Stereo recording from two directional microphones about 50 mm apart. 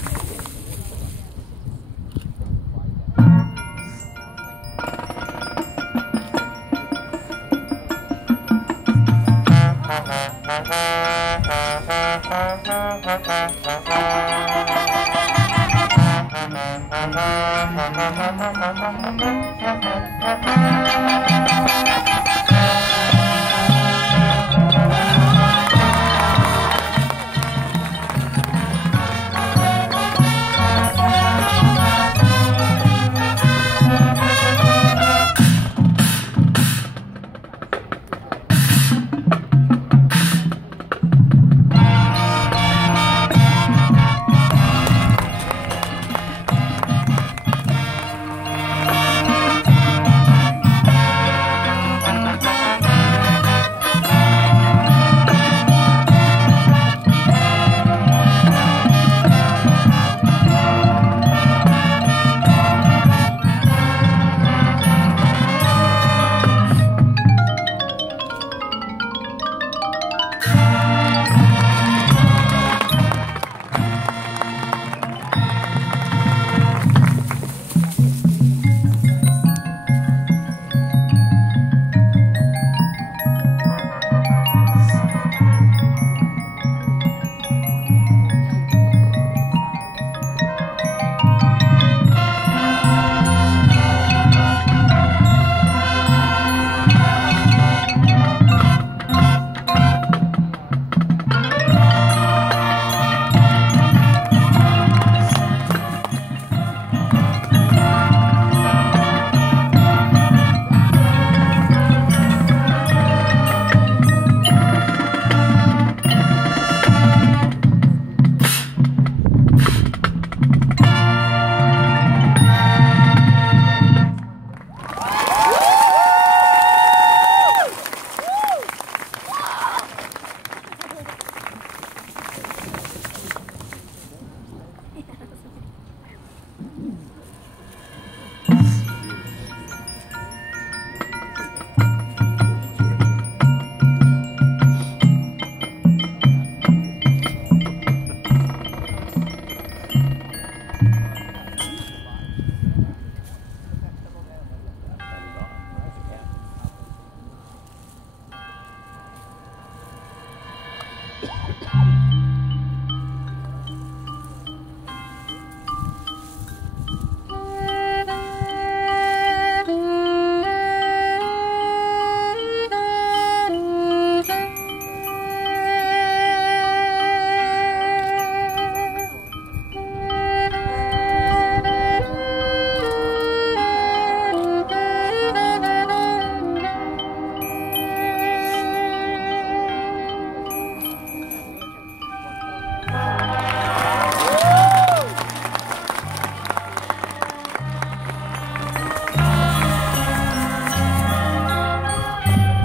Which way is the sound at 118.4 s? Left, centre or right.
Left.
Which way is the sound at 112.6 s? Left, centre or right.
Left.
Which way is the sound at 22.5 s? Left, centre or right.
Left.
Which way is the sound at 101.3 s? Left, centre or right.
Left.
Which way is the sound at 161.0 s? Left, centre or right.
Left.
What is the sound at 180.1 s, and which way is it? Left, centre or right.
Music, left.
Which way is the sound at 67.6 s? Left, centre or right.
Left.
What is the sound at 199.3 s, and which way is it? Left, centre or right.
Music, centre.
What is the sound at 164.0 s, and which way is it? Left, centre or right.
Chime, left.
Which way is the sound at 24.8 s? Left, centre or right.
Centre.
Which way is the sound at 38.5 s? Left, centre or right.
Left.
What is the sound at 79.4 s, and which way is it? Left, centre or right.
Music, left.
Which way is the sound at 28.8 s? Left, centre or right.
Left.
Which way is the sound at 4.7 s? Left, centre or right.
Left.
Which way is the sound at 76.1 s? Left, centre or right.
Left.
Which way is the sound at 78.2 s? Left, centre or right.
Centre.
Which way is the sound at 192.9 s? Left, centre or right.
Left.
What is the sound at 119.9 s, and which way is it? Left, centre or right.
Music, left.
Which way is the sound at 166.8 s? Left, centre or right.
Left.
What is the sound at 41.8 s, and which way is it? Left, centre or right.
Music, left.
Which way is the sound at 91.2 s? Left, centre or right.
Left.